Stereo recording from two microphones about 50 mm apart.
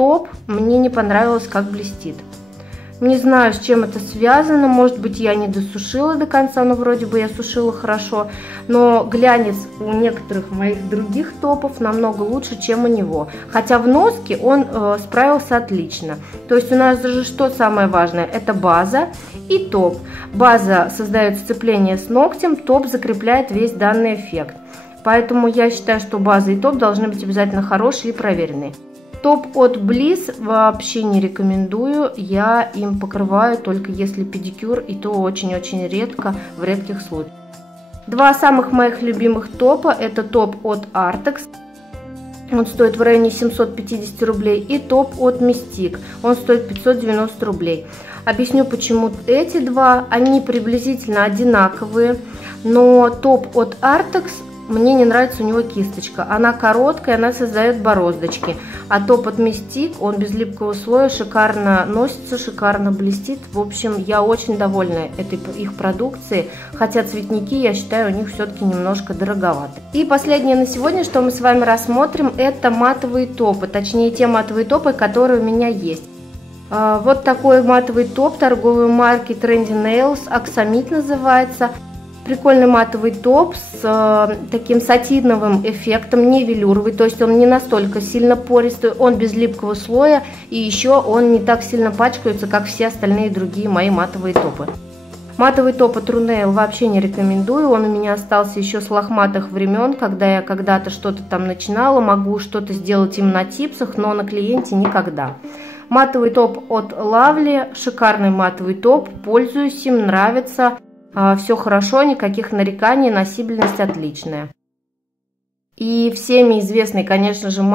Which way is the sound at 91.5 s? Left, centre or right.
Right.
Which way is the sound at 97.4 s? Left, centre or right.
Right.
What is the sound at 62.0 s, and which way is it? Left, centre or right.
A woman's voice, right.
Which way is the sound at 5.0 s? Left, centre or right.
Centre.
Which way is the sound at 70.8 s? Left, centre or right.
Right.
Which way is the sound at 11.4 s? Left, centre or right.
Right.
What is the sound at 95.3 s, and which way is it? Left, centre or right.
Speech, right.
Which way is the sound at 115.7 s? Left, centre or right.
Right.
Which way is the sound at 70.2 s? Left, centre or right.
Right.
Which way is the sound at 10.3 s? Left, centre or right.
Right.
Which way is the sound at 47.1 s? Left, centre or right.
Right.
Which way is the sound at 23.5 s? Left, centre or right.
Right.